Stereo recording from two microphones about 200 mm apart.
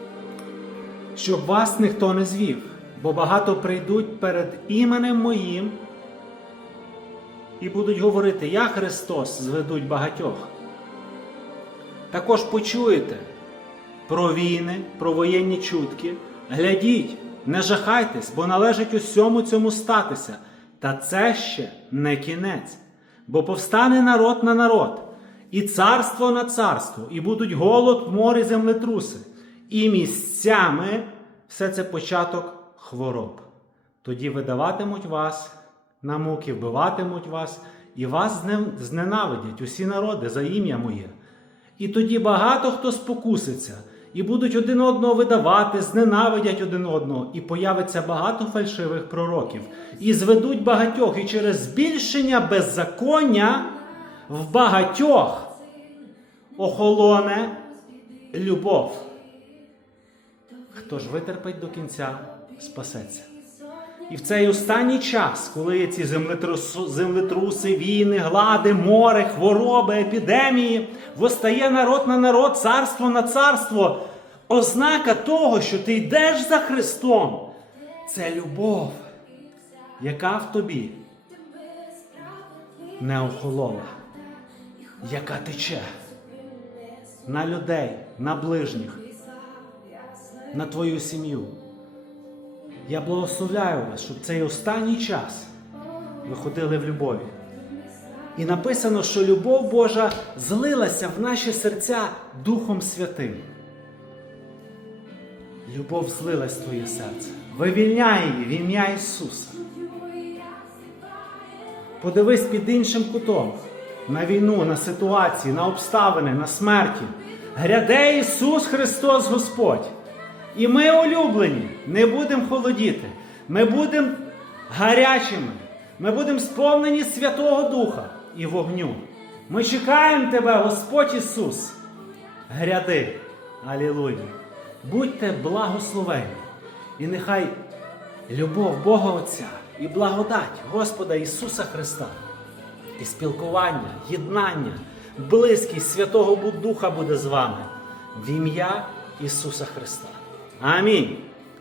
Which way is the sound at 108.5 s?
10° left (ahead or behind).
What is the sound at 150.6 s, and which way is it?
A man's voice, 5° left (ahead or behind).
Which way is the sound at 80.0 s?
5° left (ahead or behind).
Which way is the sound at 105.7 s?
5° left (ahead or behind).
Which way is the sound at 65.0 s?
Centre (ahead or behind).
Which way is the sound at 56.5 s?
5° left (ahead or behind).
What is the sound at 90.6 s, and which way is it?
A man's voice, 5° left (ahead or behind).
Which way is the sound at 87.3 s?
5° left (ahead or behind).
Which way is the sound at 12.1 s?
Centre (ahead or behind).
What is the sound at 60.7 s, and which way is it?
Speech, 5° left (ahead or behind).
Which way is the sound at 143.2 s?
5° left (ahead or behind).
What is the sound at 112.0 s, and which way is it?
A man's voice, 10° left (ahead or behind).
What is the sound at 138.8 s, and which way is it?
A man's voice, 5° left (ahead or behind).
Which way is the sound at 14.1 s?
5° left (ahead or behind).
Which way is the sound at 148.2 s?
5° left (ahead or behind).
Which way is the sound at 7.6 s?
5° left (ahead or behind).